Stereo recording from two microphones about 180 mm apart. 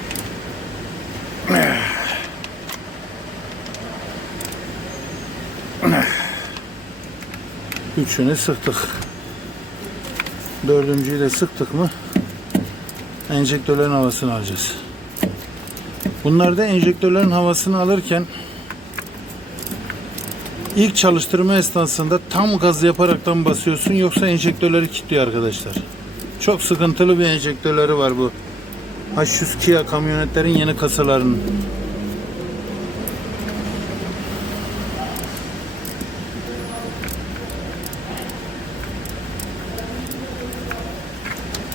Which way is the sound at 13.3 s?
25° right (ahead or behind).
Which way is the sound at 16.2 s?
30° right (ahead or behind).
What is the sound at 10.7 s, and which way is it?
Speech, 20° right (ahead or behind).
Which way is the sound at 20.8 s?
35° right (ahead or behind).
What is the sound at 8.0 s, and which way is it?
Speech, 25° right (ahead or behind).